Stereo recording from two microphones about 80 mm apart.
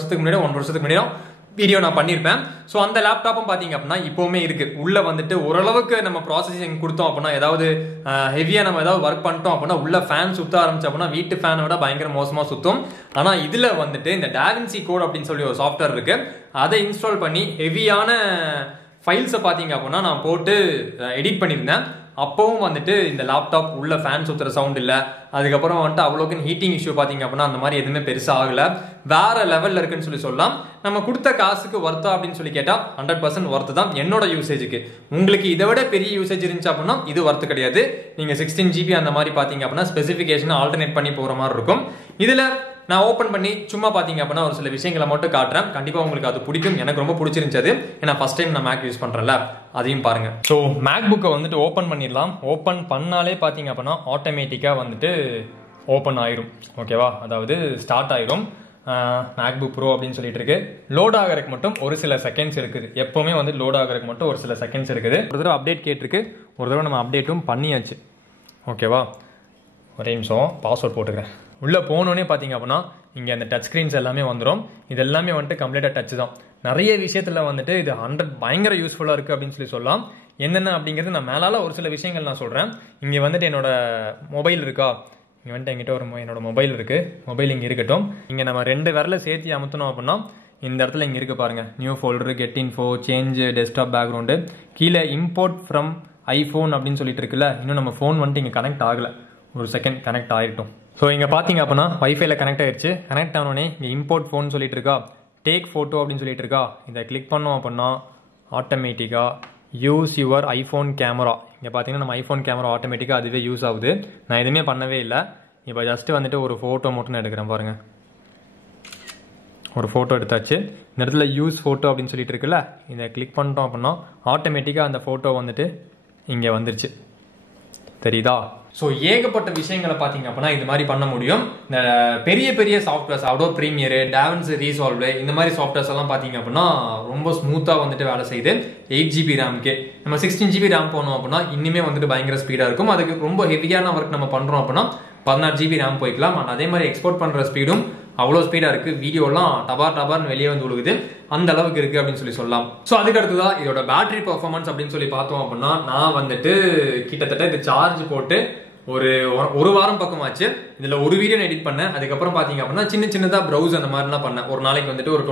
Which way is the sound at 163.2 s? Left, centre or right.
Centre.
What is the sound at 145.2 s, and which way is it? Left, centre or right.
Speech, centre.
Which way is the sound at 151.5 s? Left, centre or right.
Centre.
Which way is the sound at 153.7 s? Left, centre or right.
Centre.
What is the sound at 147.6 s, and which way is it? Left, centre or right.
A man's voice, left.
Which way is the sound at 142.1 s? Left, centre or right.
Centre.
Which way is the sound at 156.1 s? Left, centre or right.
Right.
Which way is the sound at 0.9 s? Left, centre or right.
Centre.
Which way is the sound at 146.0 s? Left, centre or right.
Centre.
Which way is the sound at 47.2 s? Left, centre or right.
Centre.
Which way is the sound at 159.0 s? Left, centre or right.
Centre.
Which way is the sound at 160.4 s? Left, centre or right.
Centre.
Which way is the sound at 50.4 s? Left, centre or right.
Left.